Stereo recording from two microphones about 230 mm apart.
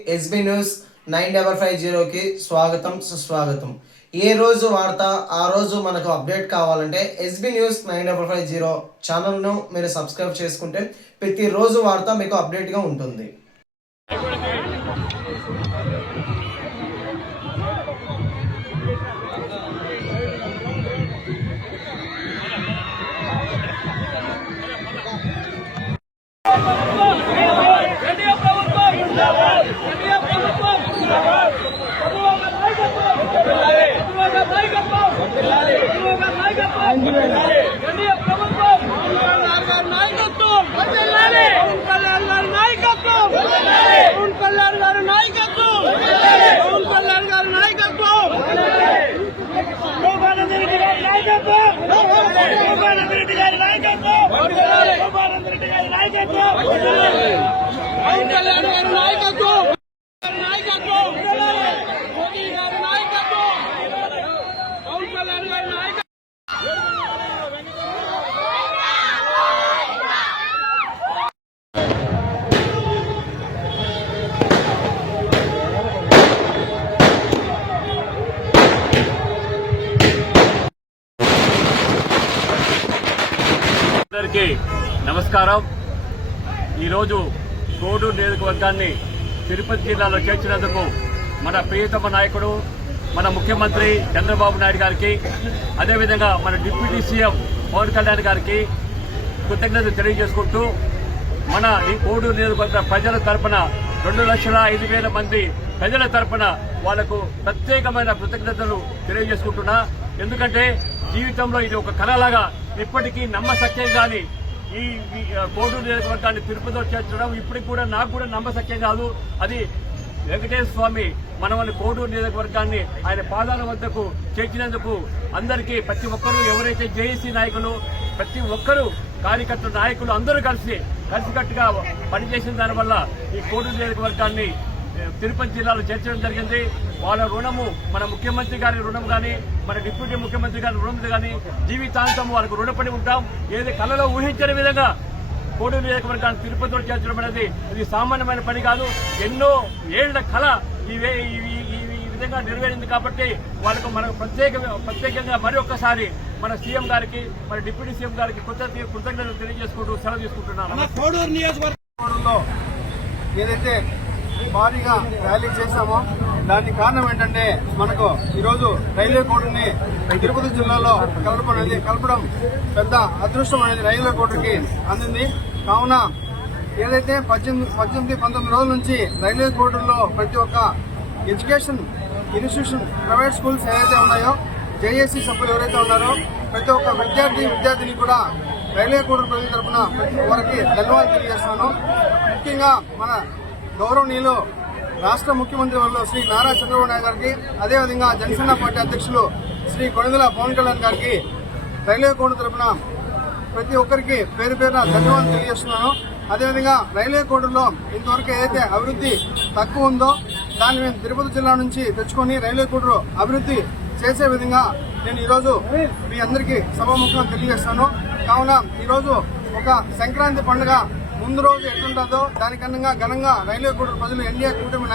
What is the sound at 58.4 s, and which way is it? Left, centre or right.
Chatter, right.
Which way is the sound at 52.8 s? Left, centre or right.
Right.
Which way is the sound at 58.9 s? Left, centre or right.
Right.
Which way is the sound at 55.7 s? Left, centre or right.
Right.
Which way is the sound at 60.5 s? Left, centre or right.
Right.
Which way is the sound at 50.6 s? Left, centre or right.
Centre.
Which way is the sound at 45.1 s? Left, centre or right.
Right.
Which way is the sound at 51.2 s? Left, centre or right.
Right.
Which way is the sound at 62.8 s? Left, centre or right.
Right.